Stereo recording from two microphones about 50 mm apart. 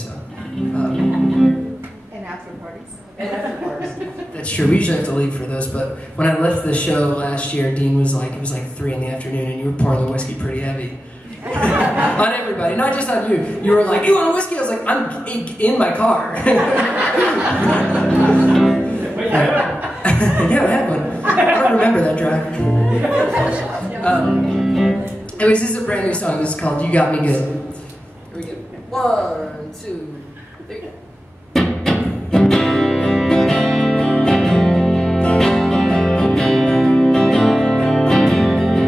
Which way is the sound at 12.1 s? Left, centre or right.
Left.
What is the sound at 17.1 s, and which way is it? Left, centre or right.
Chuckle, centre.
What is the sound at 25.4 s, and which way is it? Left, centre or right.
A woman's voice, left.